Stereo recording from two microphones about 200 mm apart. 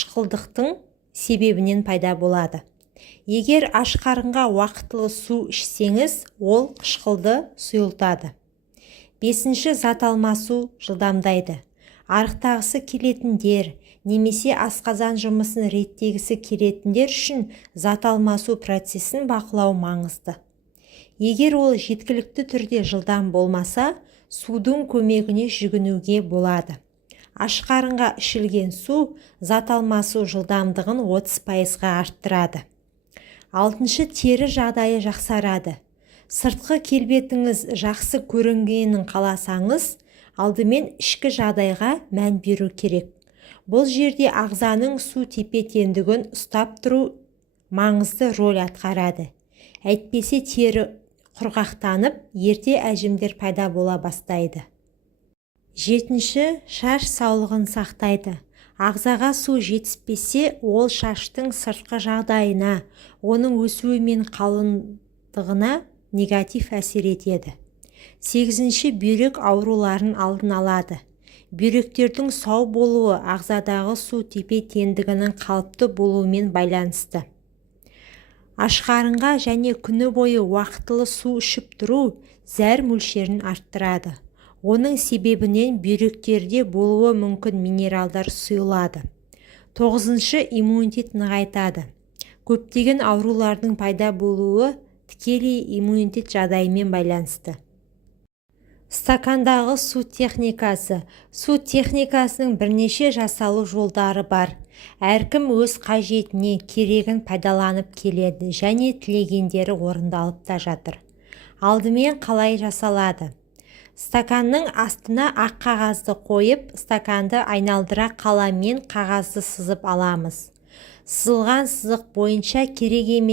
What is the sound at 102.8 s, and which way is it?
Speech, 35° right (ahead or behind).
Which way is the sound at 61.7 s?
45° right (ahead or behind).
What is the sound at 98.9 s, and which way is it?
A woman's voice, 45° right (ahead or behind).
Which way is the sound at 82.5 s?
45° right (ahead or behind).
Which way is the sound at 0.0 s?
40° right (ahead or behind).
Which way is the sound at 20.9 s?
40° right (ahead or behind).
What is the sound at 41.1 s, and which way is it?
A woman's voice, 35° right (ahead or behind).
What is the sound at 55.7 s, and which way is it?
Speech, 45° right (ahead or behind).